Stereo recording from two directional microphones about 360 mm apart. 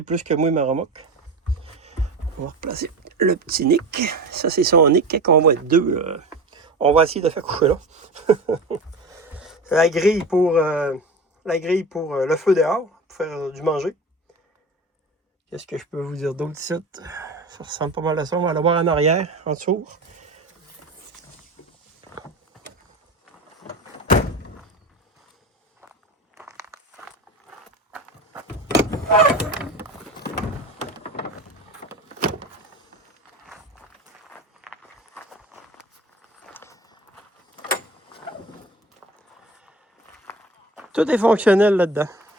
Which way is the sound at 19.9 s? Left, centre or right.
Centre.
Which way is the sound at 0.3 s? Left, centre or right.
Centre.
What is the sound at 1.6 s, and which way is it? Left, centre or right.
Music, centre.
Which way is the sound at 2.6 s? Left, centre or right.
Right.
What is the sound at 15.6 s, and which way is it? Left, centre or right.
Speech, centre.